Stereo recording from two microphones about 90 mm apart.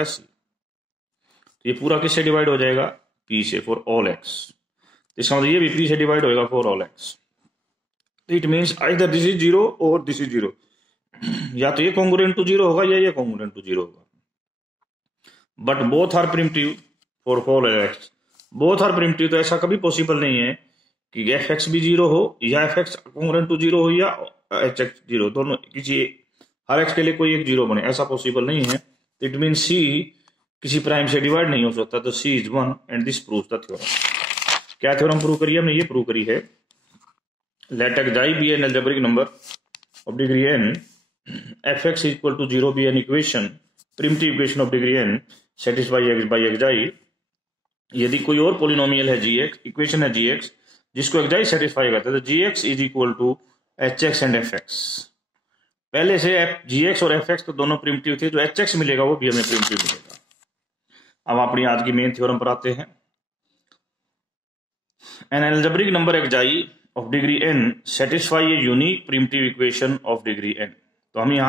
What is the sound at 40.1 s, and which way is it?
Speech, 65° right (ahead or behind).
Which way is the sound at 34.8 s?
15° left (ahead or behind).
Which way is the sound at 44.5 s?
65° right (ahead or behind).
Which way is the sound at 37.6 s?
15° left (ahead or behind).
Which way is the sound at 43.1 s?
15° left (ahead or behind).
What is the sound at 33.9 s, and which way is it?
Crumpling, 10° left (ahead or behind).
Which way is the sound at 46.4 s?
20° left (ahead or behind).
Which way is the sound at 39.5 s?
5° left (ahead or behind).